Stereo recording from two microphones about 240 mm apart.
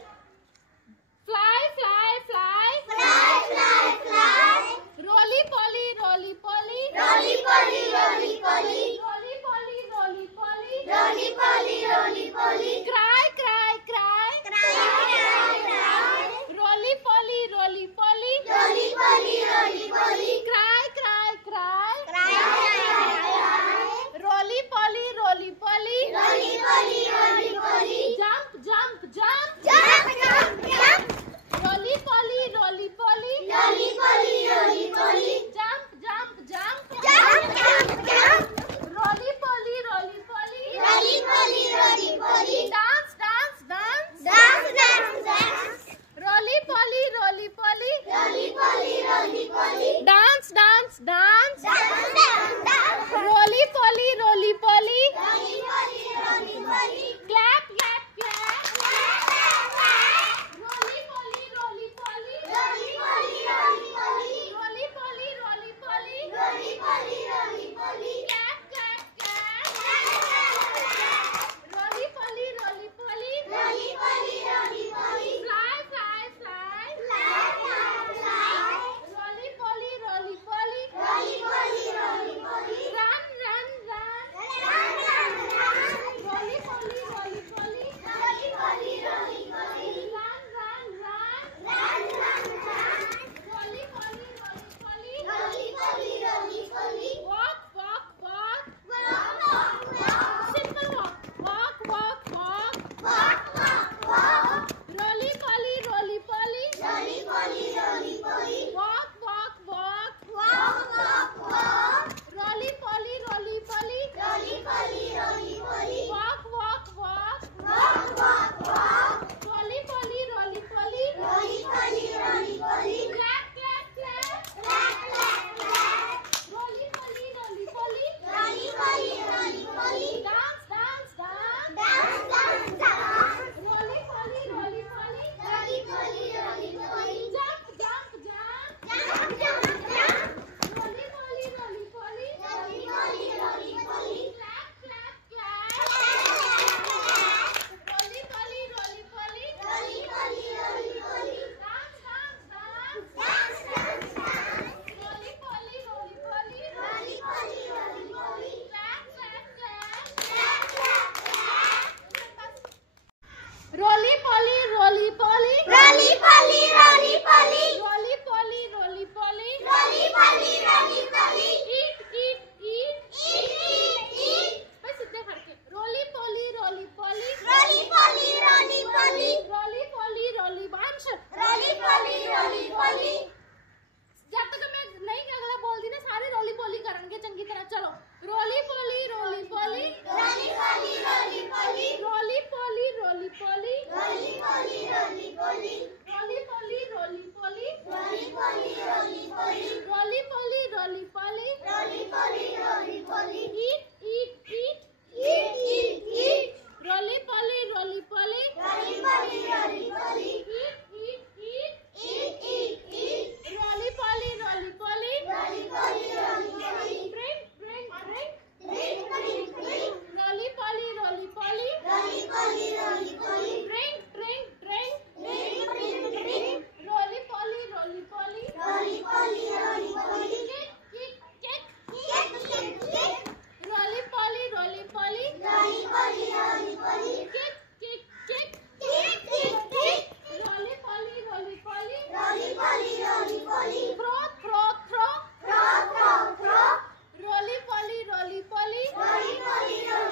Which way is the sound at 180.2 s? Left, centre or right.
Centre.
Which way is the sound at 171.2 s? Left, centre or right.
Centre.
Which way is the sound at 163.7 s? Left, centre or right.
Centre.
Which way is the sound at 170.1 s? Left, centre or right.
Centre.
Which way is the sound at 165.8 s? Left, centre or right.
Centre.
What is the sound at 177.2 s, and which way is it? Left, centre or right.
Children playing, centre.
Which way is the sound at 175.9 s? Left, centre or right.
Centre.